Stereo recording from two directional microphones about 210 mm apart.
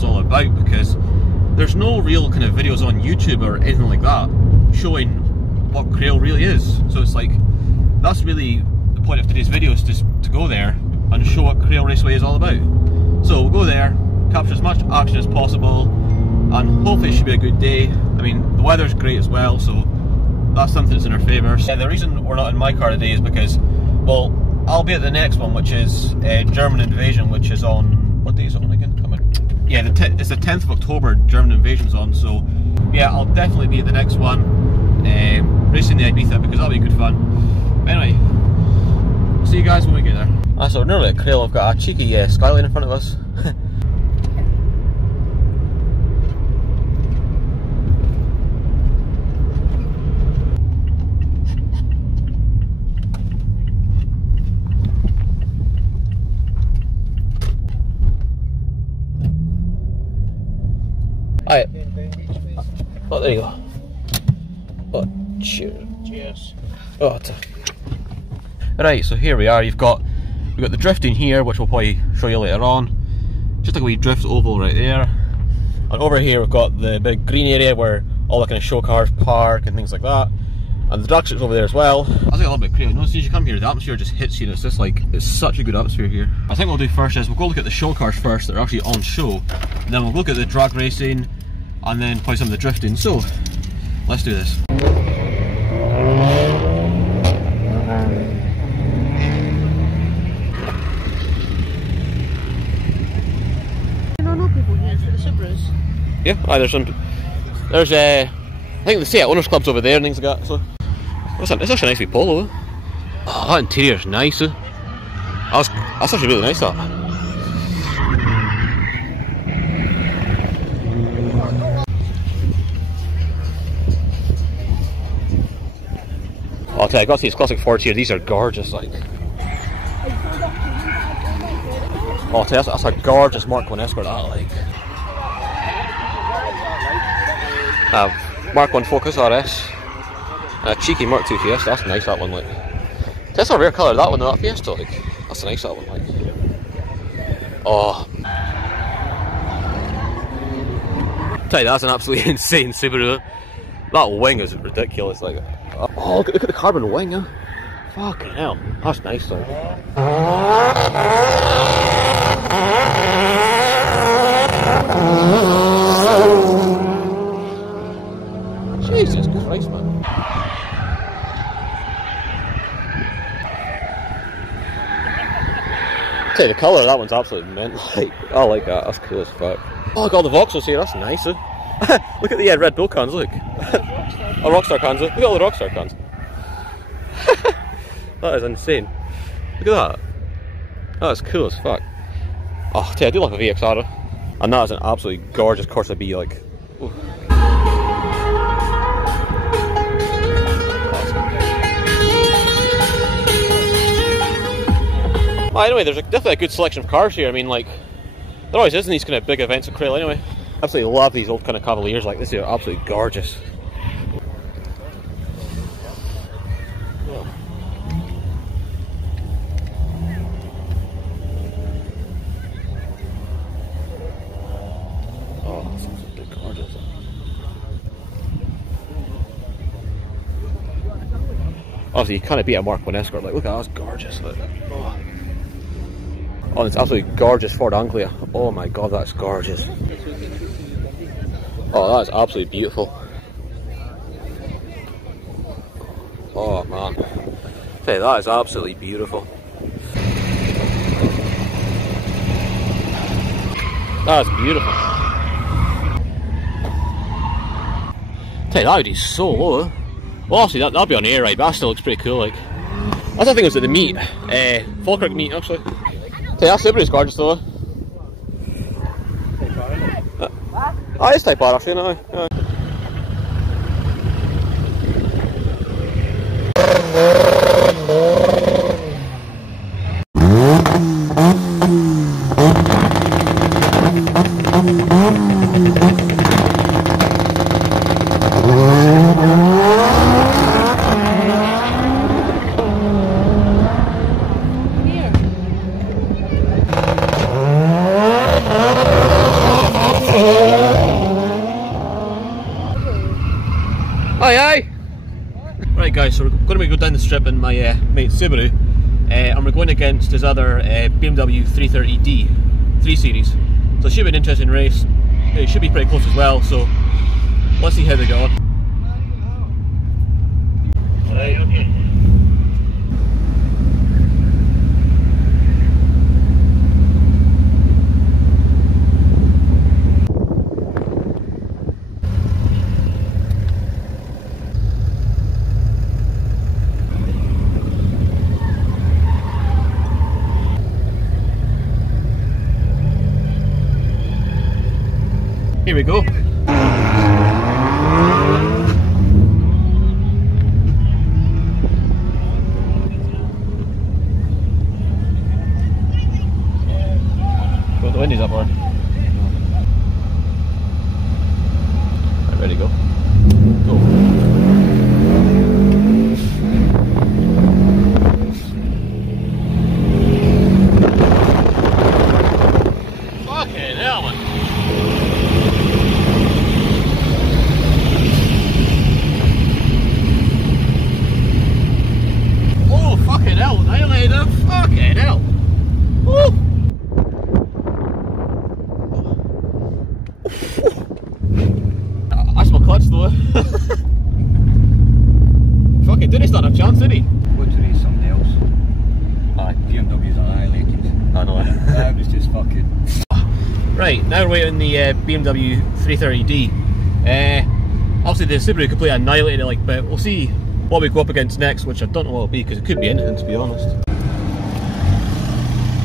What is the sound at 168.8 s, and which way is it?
Vehicle, 20° right (ahead or behind).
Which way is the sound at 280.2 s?
5° right (ahead or behind).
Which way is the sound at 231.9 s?
10° left (ahead or behind).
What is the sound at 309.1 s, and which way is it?
Speech, 5° right (ahead or behind).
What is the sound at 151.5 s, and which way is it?
Speech, 10° left (ahead or behind).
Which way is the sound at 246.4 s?
Centre (ahead or behind).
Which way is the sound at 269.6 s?
40° left (ahead or behind).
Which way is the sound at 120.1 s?
50° right (ahead or behind).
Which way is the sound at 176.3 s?
20° left (ahead or behind).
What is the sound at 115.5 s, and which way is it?
Speech, 10° left (ahead or behind).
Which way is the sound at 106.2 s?
5° left (ahead or behind).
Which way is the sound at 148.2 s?
25° left (ahead or behind).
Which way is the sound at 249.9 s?
50° right (ahead or behind).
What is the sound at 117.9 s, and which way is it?
Vehicle, 35° left (ahead or behind).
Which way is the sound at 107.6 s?
10° right (ahead or behind).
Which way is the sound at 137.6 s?
25° right (ahead or behind).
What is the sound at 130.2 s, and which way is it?
Vehicle, 45° right (ahead or behind).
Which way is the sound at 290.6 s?
10° right (ahead or behind).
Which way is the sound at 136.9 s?
10° right (ahead or behind).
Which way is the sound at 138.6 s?
Centre (ahead or behind).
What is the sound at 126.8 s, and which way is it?
Speech, 10° left (ahead or behind).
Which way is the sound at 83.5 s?
Centre (ahead or behind).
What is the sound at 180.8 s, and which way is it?
Speech, 15° left (ahead or behind).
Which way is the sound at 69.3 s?
5° left (ahead or behind).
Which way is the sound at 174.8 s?
55° right (ahead or behind).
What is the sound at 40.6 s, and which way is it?
Speech, 20° left (ahead or behind).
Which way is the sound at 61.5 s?
50° left (ahead or behind).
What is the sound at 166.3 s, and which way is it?
Insect, 15° right (ahead or behind).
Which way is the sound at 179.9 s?
20° left (ahead or behind).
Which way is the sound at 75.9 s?
20° left (ahead or behind).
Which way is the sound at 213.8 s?
35° left (ahead or behind).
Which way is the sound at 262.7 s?
15° left (ahead or behind).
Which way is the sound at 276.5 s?
Centre (ahead or behind).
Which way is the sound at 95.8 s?
40° right (ahead or behind).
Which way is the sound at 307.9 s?
35° left (ahead or behind).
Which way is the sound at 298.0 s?
5° left (ahead or behind).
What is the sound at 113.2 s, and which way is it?
Speech, centre (ahead or behind).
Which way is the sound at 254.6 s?
40° right (ahead or behind).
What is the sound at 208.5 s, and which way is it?
Speech, centre (ahead or behind).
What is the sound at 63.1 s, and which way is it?
A man's voice, 35° left (ahead or behind).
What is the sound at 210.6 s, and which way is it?
Speech, 15° left (ahead or behind).